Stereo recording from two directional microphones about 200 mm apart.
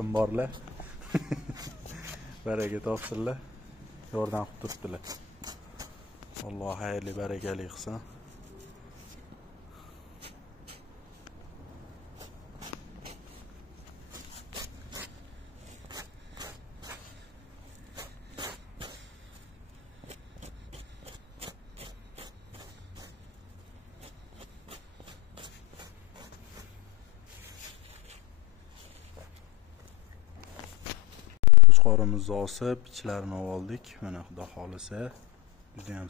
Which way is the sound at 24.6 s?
25° right (ahead or behind).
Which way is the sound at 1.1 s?
5° right (ahead or behind).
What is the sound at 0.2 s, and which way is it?
Speech, 10° right (ahead or behind).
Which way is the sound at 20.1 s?
35° right (ahead or behind).